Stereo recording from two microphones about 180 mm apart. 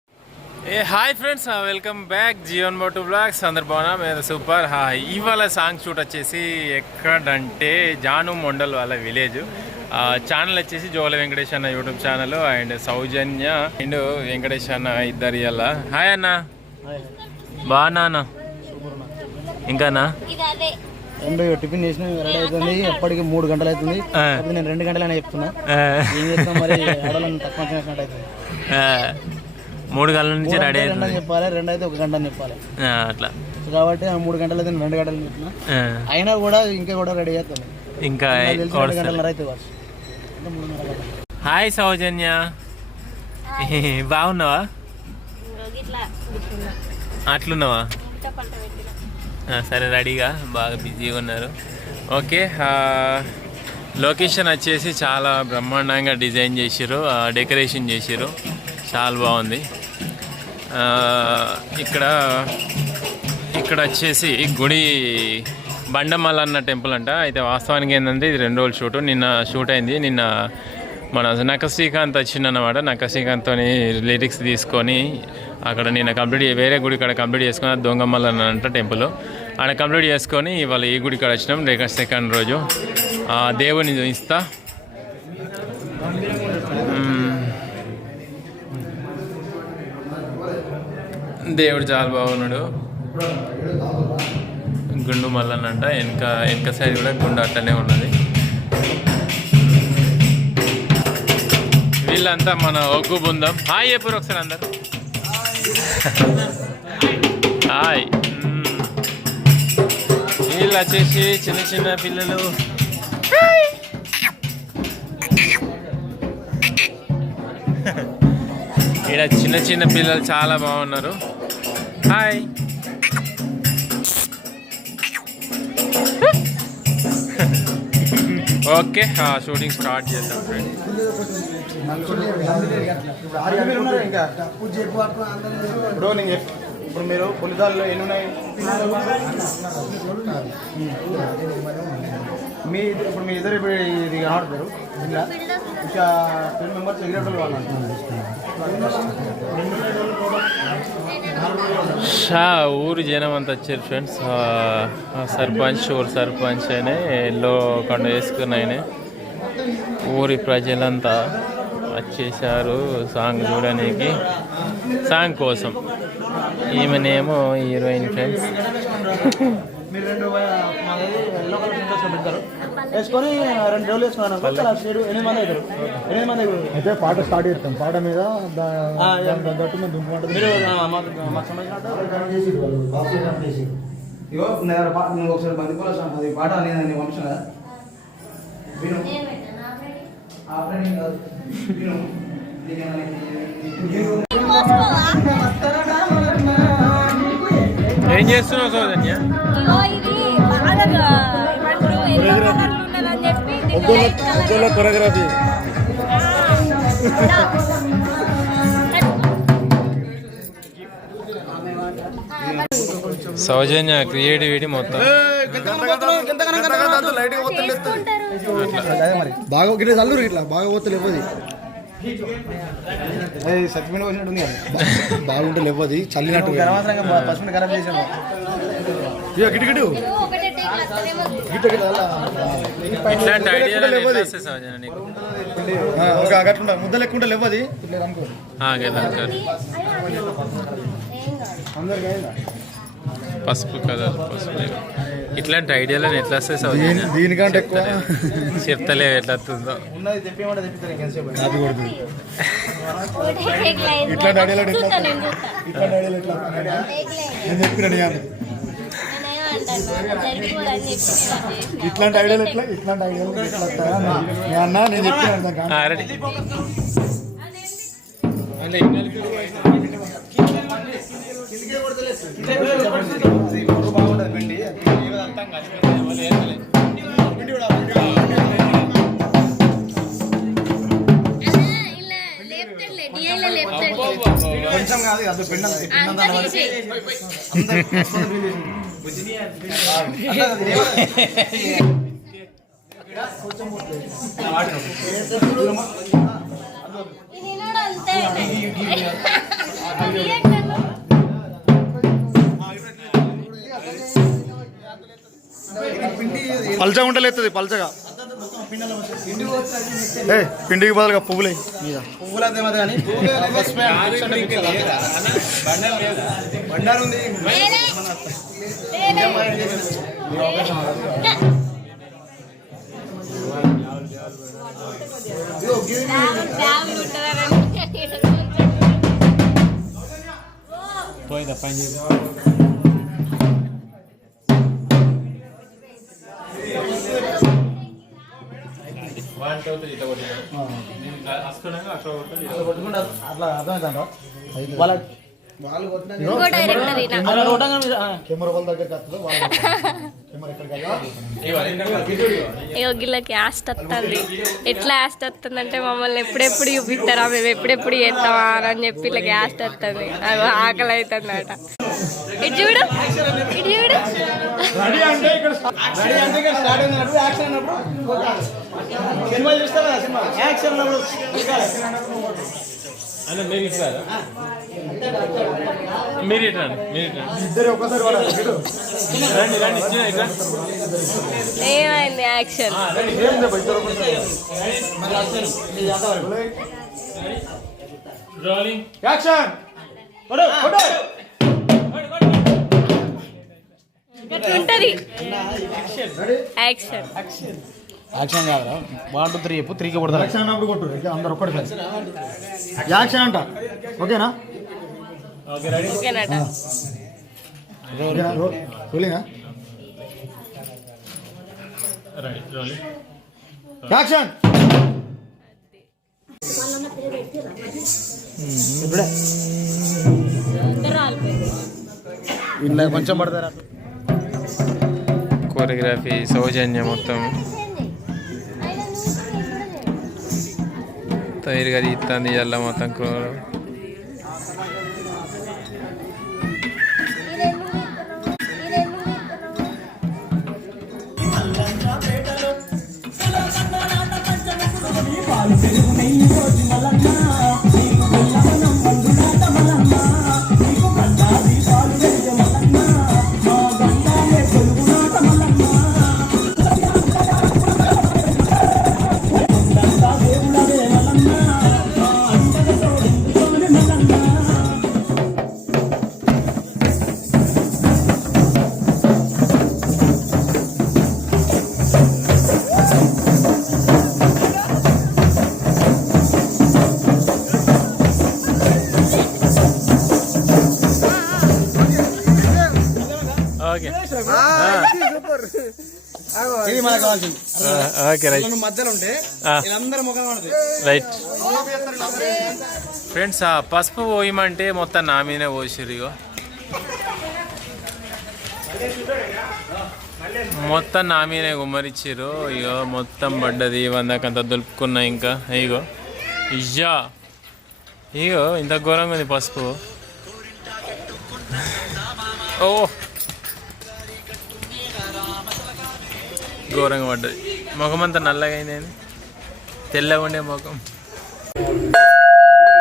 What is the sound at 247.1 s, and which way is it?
A man's voice, 90° right.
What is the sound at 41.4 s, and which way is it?
Speech, 5° right (ahead or behind).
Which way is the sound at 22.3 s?
40° right (ahead or behind).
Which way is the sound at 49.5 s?
5° right (ahead or behind).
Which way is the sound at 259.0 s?
10° right (ahead or behind).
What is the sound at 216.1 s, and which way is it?
Speech, 25° right (ahead or behind).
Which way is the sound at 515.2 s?
35° right (ahead or behind).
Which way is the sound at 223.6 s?
45° right (ahead or behind).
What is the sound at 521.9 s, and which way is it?
Tubular bells, centre (ahead or behind).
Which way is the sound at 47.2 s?
5° right (ahead or behind).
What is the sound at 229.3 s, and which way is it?
A man's voice, 45° right (ahead or behind).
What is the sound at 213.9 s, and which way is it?
Speech, 5° left (ahead or behind).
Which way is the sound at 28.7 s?
10° right (ahead or behind).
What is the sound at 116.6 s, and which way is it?
Music, 5° right (ahead or behind).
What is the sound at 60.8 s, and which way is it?
A man's voice, centre (ahead or behind).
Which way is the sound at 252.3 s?
5° right (ahead or behind).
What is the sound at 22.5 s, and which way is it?
Speech, 5° right (ahead or behind).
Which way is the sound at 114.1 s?
10° right (ahead or behind).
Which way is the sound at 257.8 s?
90° right.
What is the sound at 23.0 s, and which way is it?
A man's voice, 20° right (ahead or behind).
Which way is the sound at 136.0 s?
20° right (ahead or behind).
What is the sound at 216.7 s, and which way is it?
Speech, centre (ahead or behind).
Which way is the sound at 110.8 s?
Centre (ahead or behind).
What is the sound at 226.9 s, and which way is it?
A man's voice, 90° right.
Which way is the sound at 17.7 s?
10° right (ahead or behind).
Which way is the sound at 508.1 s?
15° left (ahead or behind).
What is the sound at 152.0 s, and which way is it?
Speech, 5° right (ahead or behind).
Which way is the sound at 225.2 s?
55° right (ahead or behind).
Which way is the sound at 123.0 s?
10° right (ahead or behind).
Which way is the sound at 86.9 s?
5° right (ahead or behind).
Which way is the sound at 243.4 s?
Centre (ahead or behind).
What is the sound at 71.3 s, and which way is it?
Speech, centre (ahead or behind).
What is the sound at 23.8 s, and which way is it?
Speech, 15° right (ahead or behind).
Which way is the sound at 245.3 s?
Centre (ahead or behind).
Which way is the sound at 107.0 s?
Centre (ahead or behind).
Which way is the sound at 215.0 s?
60° right (ahead or behind).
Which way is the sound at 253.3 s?
40° right (ahead or behind).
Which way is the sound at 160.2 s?
5° right (ahead or behind).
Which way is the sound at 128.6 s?
Centre (ahead or behind).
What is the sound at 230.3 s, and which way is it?
Chatter, 50° right (ahead or behind).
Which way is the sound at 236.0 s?
90° right.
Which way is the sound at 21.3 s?
15° right (ahead or behind).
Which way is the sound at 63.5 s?
Centre (ahead or behind).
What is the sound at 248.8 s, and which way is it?
A man's voice, 10° right (ahead or behind).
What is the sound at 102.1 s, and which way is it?
Speech, centre (ahead or behind).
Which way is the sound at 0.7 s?
Centre (ahead or behind).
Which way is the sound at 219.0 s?
80° right.